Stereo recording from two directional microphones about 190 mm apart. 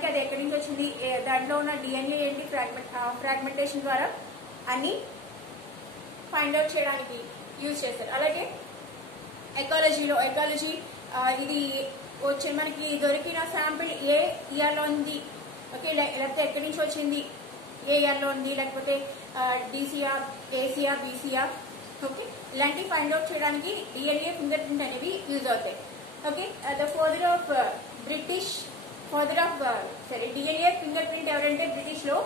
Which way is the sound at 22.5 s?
20° right (ahead or behind).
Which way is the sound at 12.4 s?
20° right (ahead or behind).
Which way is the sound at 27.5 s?
15° right (ahead or behind).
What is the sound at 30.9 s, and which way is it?
A woman's voice, 15° right (ahead or behind).